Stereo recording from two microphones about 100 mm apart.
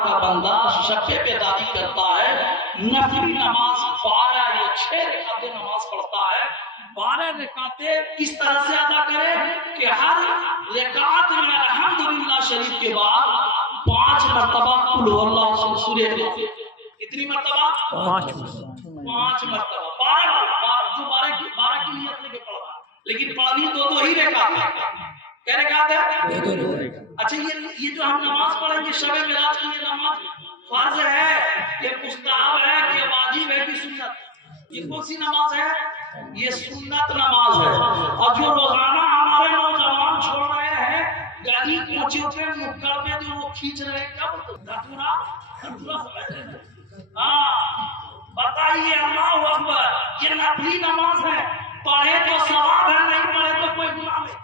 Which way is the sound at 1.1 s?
15° right (ahead or behind).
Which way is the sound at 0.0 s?
15° right (ahead or behind).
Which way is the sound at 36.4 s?
15° right (ahead or behind).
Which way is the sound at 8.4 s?
15° right (ahead or behind).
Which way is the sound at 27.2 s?
15° right (ahead or behind).